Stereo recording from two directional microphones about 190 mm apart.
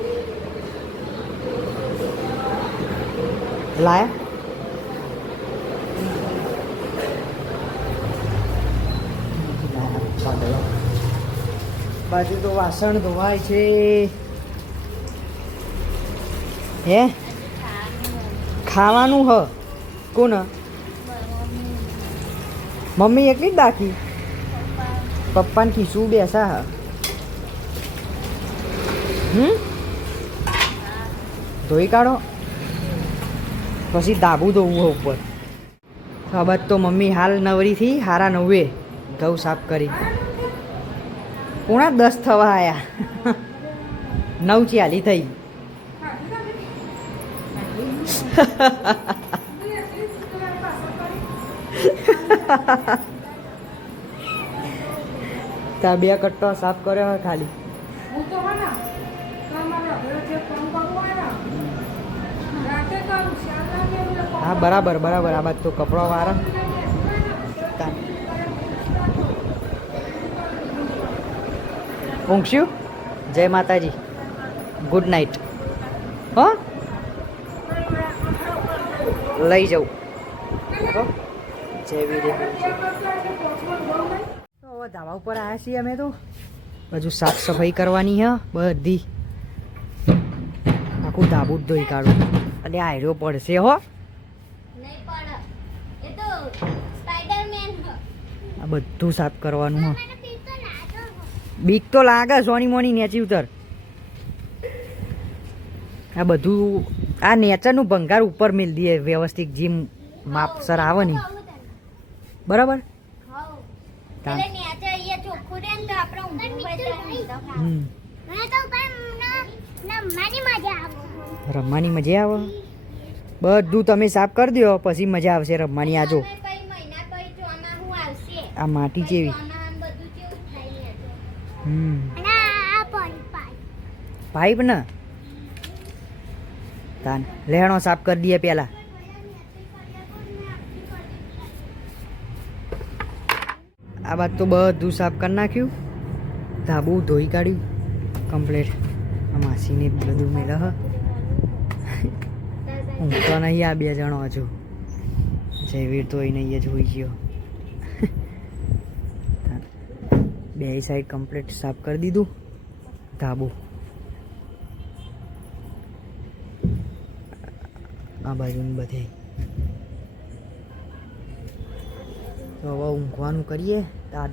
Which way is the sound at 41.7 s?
10° left (ahead or behind).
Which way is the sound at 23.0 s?
15° left (ahead or behind).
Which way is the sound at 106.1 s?
10° left (ahead or behind).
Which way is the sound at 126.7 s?
45° right (ahead or behind).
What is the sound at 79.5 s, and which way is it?
Speech, 5° left (ahead or behind).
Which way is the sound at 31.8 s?
5° left (ahead or behind).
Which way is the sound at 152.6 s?
50° right (ahead or behind).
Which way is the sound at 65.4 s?
5° left (ahead or behind).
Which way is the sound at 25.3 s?
10° left (ahead or behind).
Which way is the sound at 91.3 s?
15° left (ahead or behind).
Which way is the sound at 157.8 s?
5° left (ahead or behind).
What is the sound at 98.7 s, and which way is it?
Speech, 10° left (ahead or behind).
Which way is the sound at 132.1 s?
10° left (ahead or behind).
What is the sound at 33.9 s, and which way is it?
Speech, 5° left (ahead or behind).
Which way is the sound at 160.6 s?
10° left (ahead or behind).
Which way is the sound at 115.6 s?
5° left (ahead or behind).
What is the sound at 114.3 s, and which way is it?
Children playing, 5° left (ahead or behind).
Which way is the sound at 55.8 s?
15° left (ahead or behind).